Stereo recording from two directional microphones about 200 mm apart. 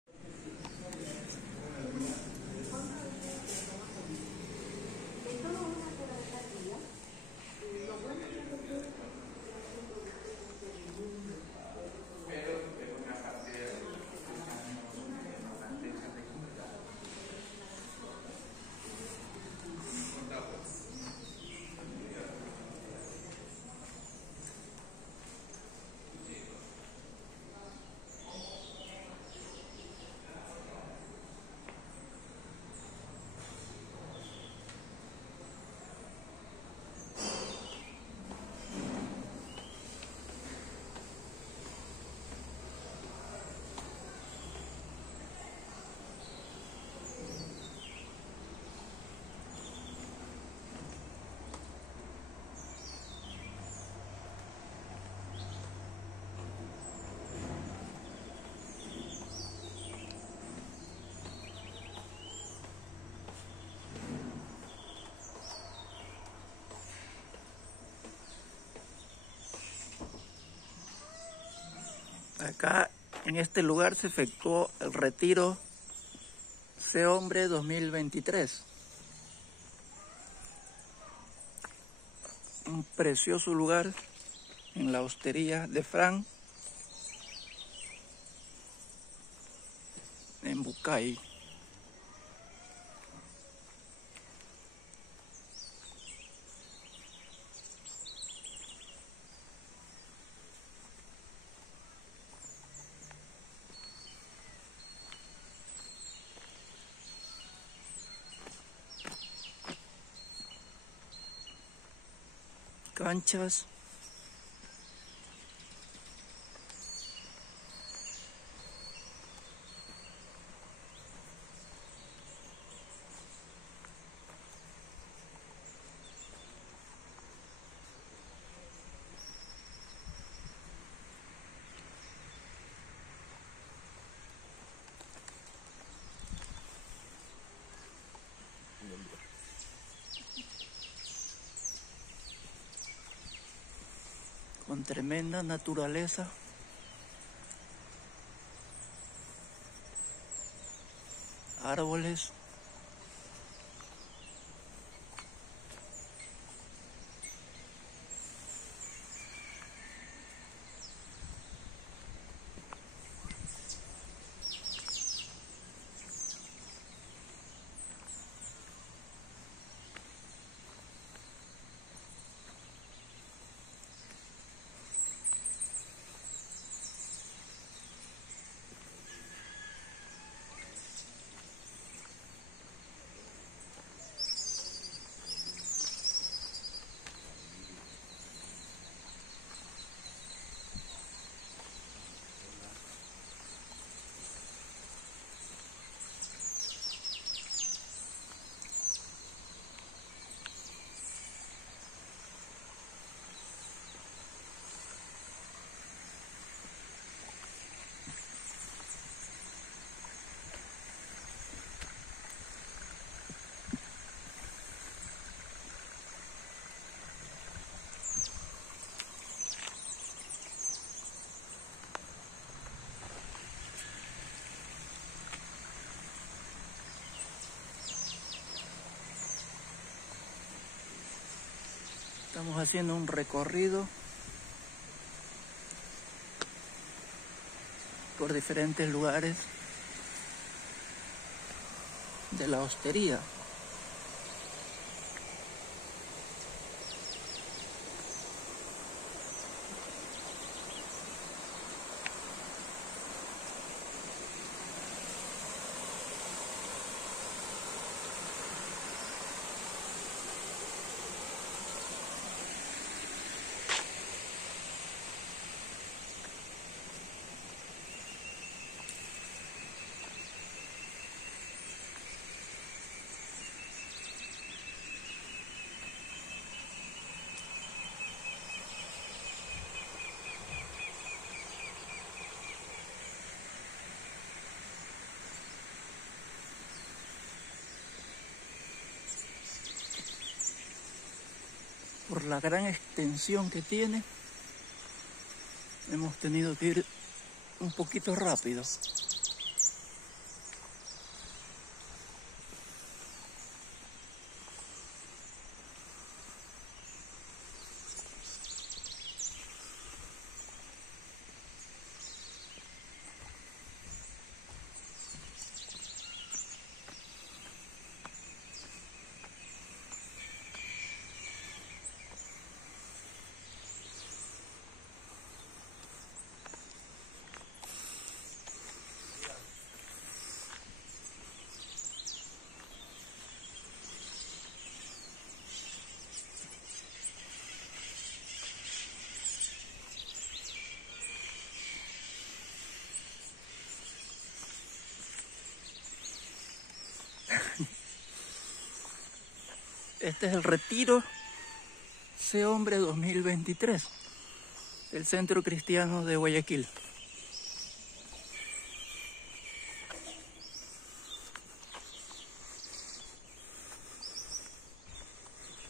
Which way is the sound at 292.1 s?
10° right (ahead or behind).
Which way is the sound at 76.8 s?
10° right (ahead or behind).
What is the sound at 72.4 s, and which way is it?
Speech, 5° right (ahead or behind).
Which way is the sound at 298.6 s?
15° left (ahead or behind).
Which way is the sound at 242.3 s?
20° right (ahead or behind).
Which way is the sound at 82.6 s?
10° right (ahead or behind).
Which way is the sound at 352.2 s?
20° right (ahead or behind).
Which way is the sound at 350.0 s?
Centre (ahead or behind).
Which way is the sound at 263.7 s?
Centre (ahead or behind).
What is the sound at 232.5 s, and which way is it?
Speech, 10° right (ahead or behind).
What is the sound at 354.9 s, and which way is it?
Speech, 10° right (ahead or behind).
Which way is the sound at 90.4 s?
10° right (ahead or behind).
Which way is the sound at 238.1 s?
10° right (ahead or behind).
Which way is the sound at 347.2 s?
15° right (ahead or behind).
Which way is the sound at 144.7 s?
5° right (ahead or behind).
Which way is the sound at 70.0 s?
25° left (ahead or behind).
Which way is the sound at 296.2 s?
10° right (ahead or behind).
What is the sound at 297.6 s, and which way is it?
Speech, 5° left (ahead or behind).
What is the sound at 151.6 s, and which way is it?
Speech, centre (ahead or behind).